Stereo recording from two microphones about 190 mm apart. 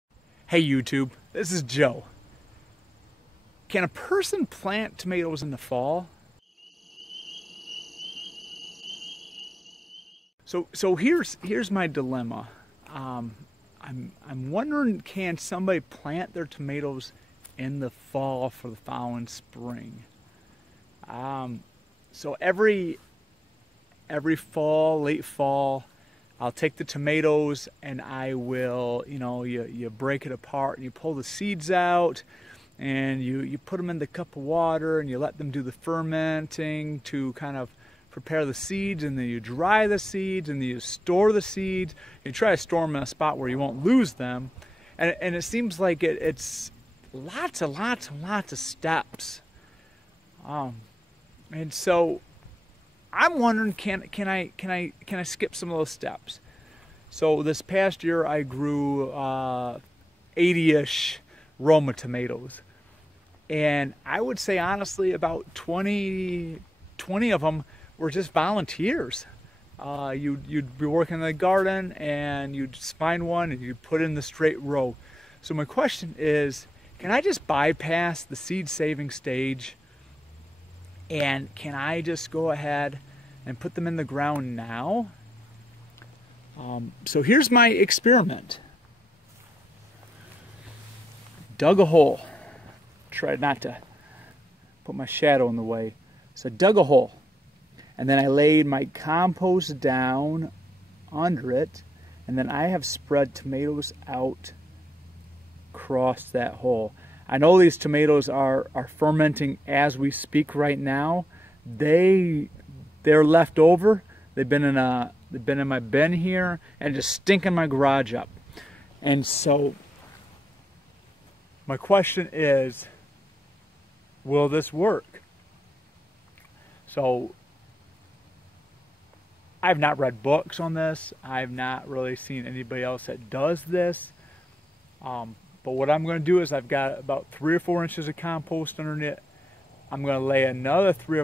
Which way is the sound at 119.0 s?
25° left (ahead or behind).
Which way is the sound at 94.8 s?
10° right (ahead or behind).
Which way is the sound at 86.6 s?
45° left (ahead or behind).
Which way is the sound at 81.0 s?
Centre (ahead or behind).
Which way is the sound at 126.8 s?
10° left (ahead or behind).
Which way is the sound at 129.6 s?
10° left (ahead or behind).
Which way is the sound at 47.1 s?
Centre (ahead or behind).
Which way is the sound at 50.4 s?
Centre (ahead or behind).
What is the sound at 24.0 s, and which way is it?
Speech, centre (ahead or behind).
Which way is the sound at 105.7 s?
10° right (ahead or behind).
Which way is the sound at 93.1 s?
10° right (ahead or behind).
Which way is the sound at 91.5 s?
5° left (ahead or behind).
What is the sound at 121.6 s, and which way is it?
Speech, 10° left (ahead or behind).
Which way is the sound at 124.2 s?
10° left (ahead or behind).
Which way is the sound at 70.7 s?
Centre (ahead or behind).